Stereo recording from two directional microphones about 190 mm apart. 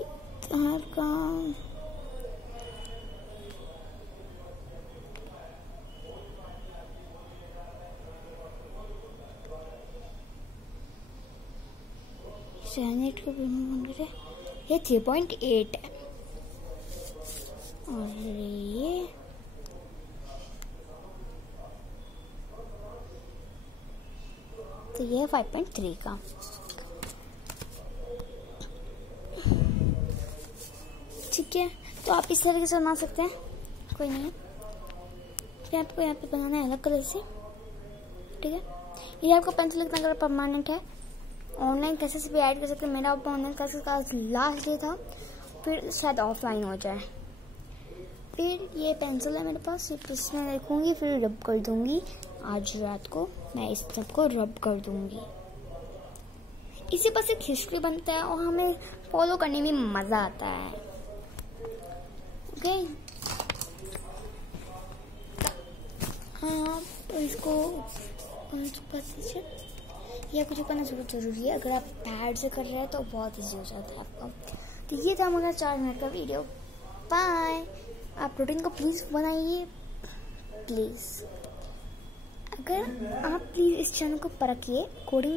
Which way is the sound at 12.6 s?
30° left (ahead or behind).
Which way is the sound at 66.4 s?
25° left (ahead or behind).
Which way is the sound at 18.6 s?
30° left (ahead or behind).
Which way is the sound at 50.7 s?
20° right (ahead or behind).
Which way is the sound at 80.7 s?
15° left (ahead or behind).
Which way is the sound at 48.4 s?
20° left (ahead or behind).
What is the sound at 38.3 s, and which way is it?
A child's voice, 25° left (ahead or behind).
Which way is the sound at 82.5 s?
10° left (ahead or behind).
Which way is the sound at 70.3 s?
35° left (ahead or behind).